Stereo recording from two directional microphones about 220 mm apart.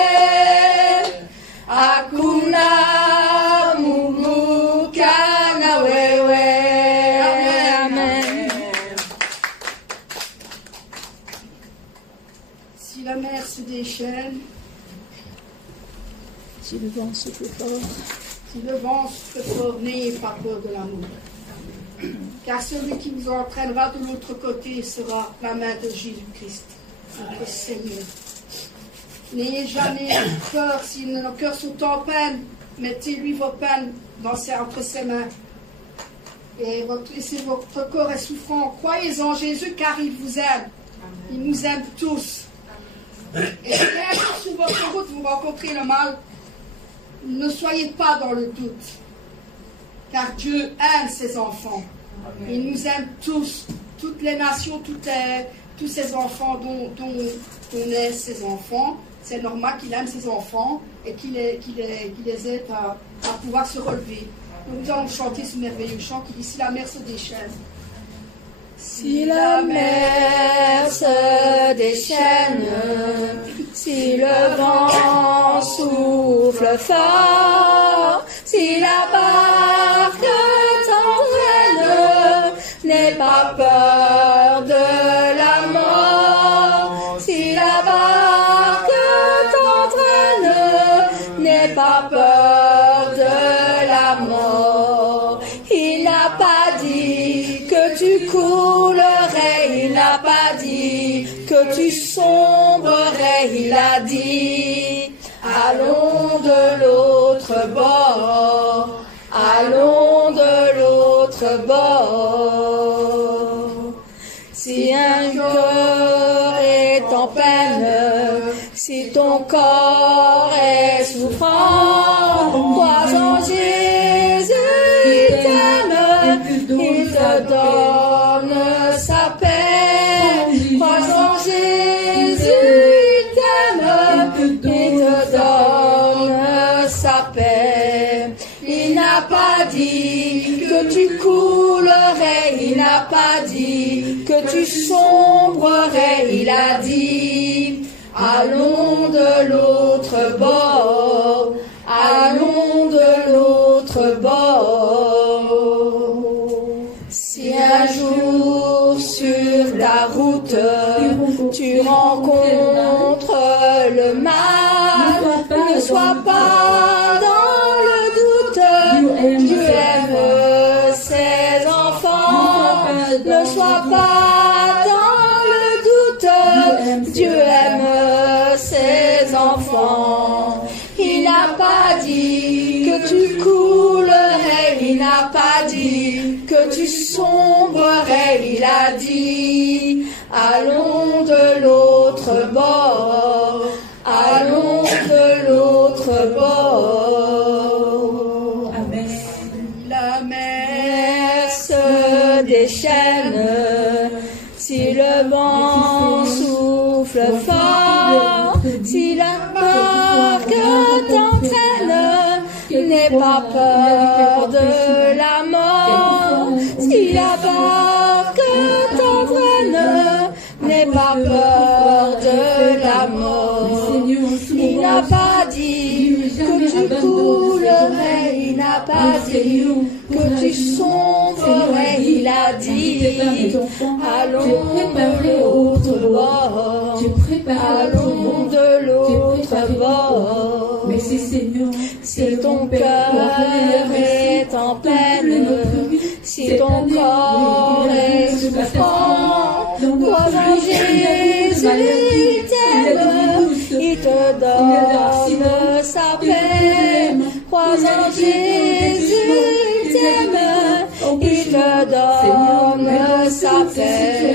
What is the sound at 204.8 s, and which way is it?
Chant, 35° left (ahead or behind).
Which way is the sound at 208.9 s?
35° left (ahead or behind).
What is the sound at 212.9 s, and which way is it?
Music, 35° left (ahead or behind).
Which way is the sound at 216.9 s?
35° left (ahead or behind).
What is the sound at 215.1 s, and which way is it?
Singing, 35° left (ahead or behind).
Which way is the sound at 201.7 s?
35° left (ahead or behind).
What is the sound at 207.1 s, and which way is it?
Female singing, 35° left (ahead or behind).